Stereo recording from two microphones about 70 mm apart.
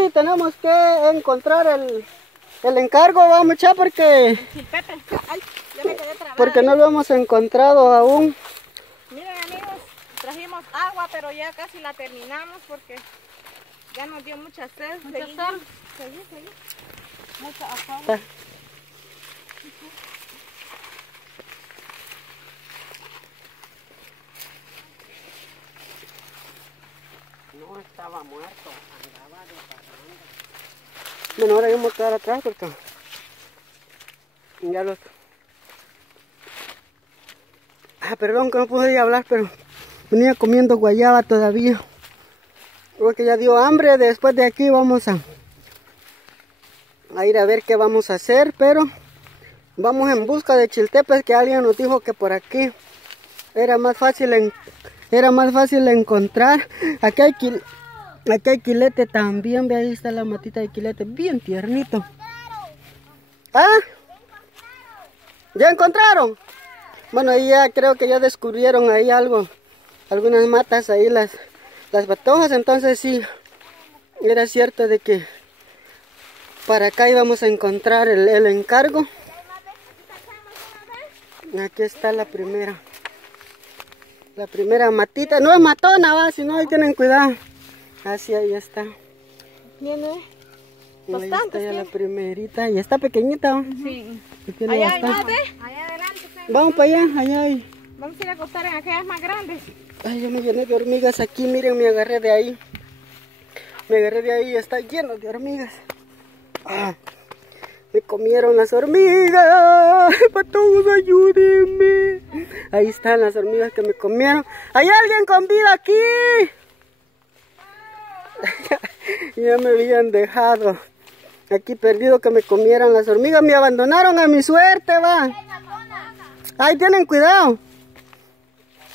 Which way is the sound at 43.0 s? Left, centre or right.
Right.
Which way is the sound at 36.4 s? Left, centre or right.
Left.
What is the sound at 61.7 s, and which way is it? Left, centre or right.
Speech, right.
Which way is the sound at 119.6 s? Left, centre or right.
Right.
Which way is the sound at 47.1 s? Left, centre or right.
Right.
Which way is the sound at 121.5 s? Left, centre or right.
Right.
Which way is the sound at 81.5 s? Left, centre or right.
Right.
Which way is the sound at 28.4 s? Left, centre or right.
Centre.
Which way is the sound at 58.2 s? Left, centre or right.
Right.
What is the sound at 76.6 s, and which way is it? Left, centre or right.
Speech, right.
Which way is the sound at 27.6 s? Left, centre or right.
Right.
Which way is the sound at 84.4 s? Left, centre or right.
Right.